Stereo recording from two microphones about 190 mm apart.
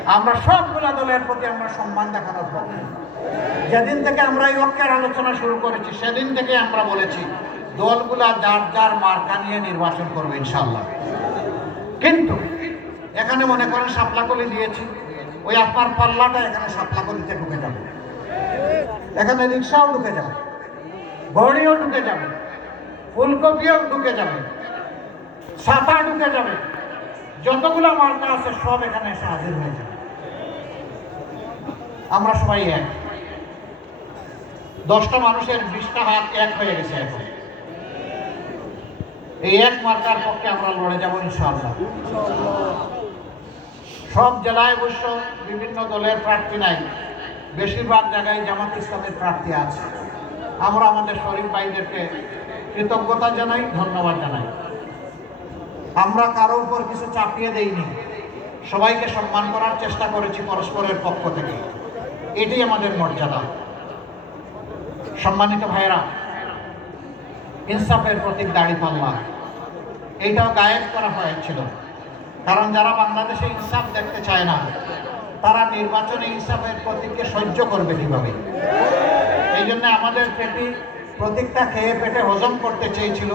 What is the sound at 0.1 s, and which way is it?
A man's voice, 25° right (ahead or behind).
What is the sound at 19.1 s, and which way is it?
A man's voice, 20° right (ahead or behind).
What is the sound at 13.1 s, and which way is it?
A man's voice, 20° right (ahead or behind).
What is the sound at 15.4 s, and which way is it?
A man's voice, 20° right (ahead or behind).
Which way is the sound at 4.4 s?
20° right (ahead or behind).